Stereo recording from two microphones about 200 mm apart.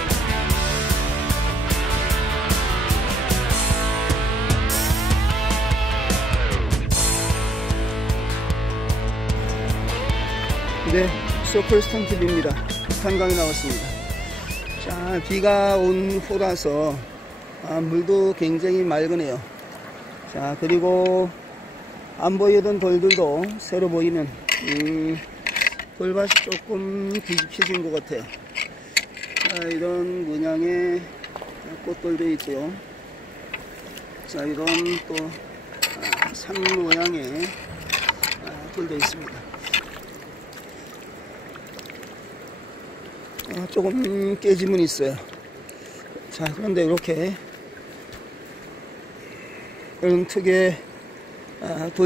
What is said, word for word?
네, 서클 스턴트비입니다. 탄광이 나왔습니다. 자, 비가 온 후라서 아, 물도 굉장히 맑으네요. 자, 그리고 안 보이던 돌들도 새로 보이는 음, 돌밭이 조금 뒤집혀진 것 같아요. 자, 이런 문양의 꽃돌도 있고요. 자, 이런 또 아, 상 모양의 아, 돌도 있습니다. 아, 조금 깨짐은 있어요. 자, 그런데 이렇게 이런 특유의 아, 돌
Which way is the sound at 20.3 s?
10° left (ahead or behind).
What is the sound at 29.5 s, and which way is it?
Speech, 5° left (ahead or behind).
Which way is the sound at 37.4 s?
35° left (ahead or behind).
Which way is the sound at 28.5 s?
55° left (ahead or behind).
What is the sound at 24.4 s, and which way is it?
Mechanisms, 50° left (ahead or behind).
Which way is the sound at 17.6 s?
Centre (ahead or behind).